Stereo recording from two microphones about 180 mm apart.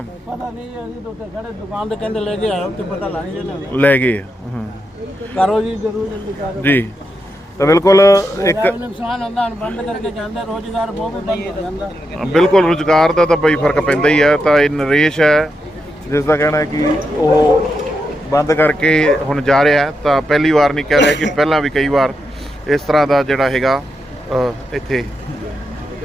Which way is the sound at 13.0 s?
5° left (ahead or behind).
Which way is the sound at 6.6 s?
10° left (ahead or behind).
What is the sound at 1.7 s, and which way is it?
Speech, centre (ahead or behind).